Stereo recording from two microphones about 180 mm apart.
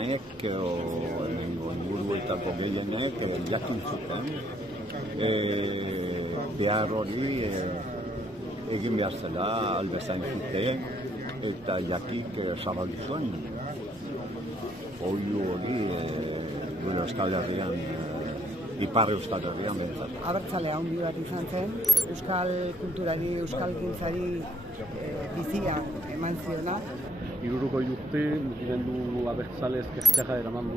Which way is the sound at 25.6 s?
40° right (ahead or behind).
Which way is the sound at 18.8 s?
30° right (ahead or behind).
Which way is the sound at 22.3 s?
35° right (ahead or behind).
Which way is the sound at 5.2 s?
30° right (ahead or behind).